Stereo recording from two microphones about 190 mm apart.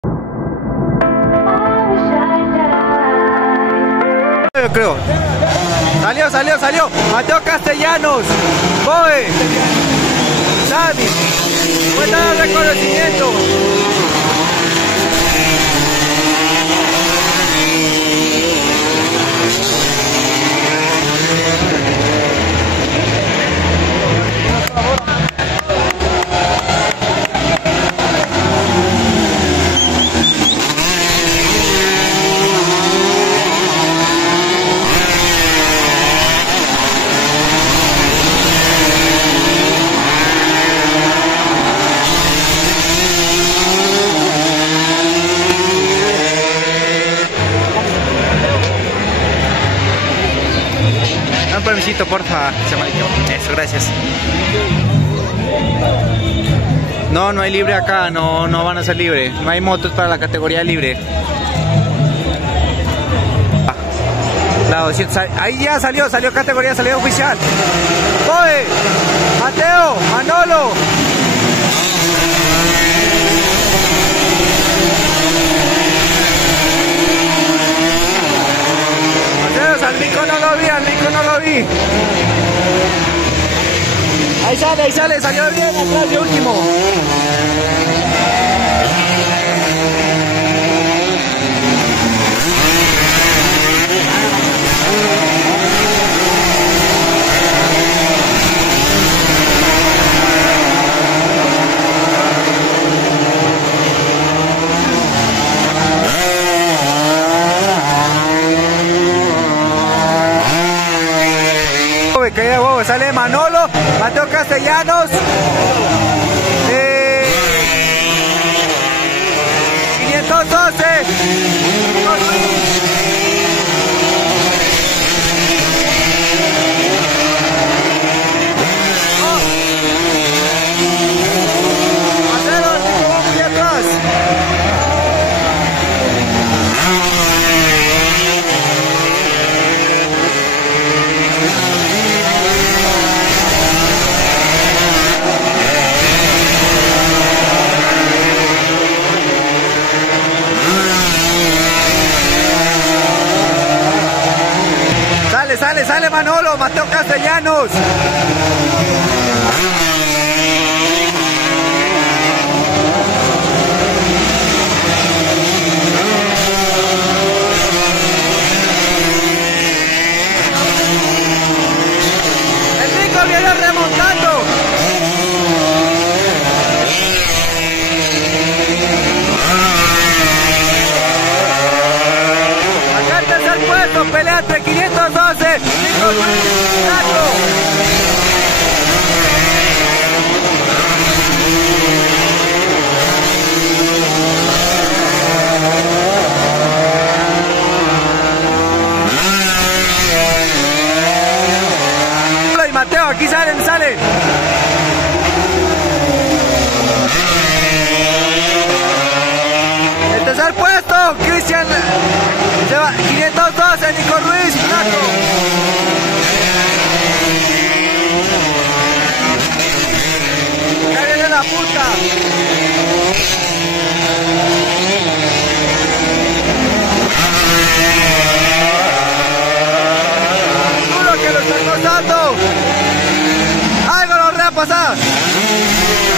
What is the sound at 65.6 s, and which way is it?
Speech, 15° right (ahead or behind).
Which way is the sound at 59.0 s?
15° right (ahead or behind).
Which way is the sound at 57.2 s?
5° right (ahead or behind).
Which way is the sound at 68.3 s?
15° right (ahead or behind).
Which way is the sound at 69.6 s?
15° right (ahead or behind).